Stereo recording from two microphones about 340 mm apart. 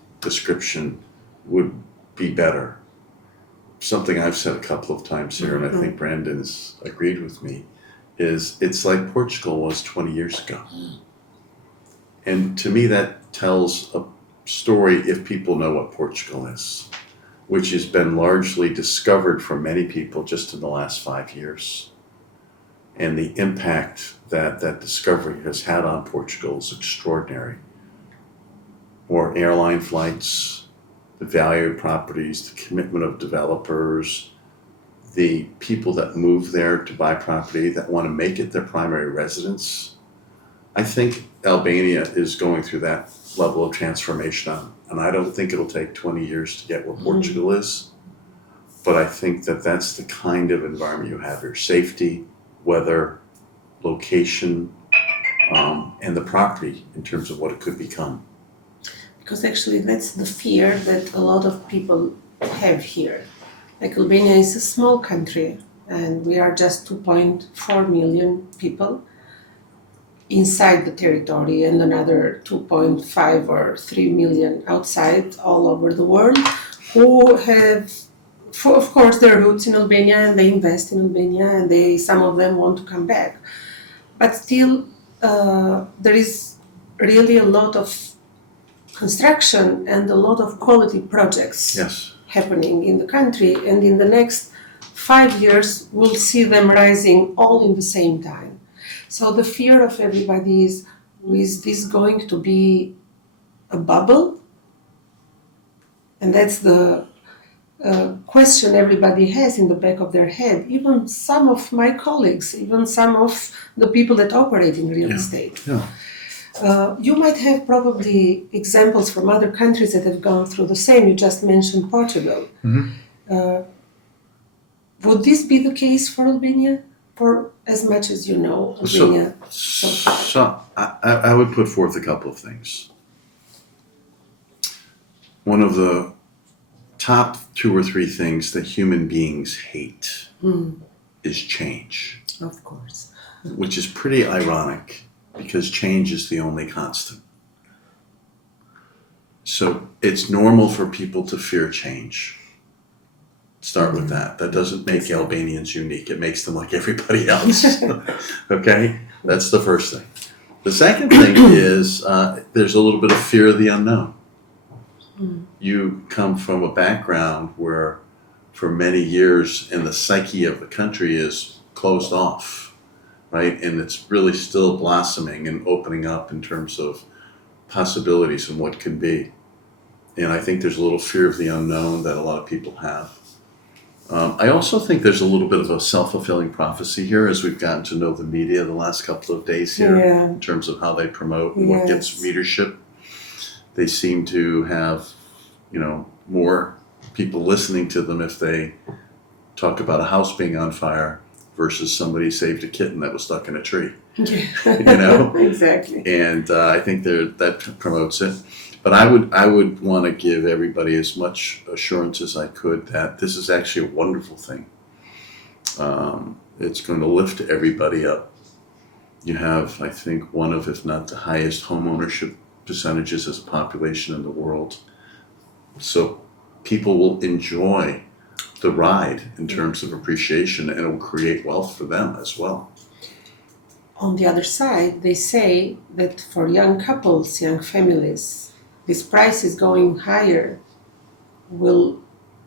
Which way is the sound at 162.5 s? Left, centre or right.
Left.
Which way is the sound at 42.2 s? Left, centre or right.
Left.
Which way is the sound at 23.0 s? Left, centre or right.
Left.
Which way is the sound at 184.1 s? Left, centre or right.
Left.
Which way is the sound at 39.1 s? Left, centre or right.
Left.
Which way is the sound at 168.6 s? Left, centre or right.
Left.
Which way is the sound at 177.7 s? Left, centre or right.
Left.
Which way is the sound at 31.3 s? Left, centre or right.
Left.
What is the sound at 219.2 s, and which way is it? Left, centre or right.
Speech, left.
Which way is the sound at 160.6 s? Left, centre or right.
Left.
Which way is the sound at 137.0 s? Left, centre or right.
Left.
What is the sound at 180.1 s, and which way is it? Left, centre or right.
Speech, left.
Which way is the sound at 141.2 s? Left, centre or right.
Left.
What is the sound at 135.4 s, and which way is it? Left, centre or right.
Speech, left.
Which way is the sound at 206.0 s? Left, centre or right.
Left.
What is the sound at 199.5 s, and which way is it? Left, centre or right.
Speech, left.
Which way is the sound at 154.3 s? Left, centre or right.
Left.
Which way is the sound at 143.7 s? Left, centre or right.
Left.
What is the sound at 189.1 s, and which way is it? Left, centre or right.
Speech, left.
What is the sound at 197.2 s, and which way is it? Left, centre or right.
Speech, left.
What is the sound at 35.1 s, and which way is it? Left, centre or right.
Speech, left.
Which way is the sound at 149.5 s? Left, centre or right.
Left.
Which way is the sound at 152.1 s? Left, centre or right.
Left.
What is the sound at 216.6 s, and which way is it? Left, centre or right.
Speech, left.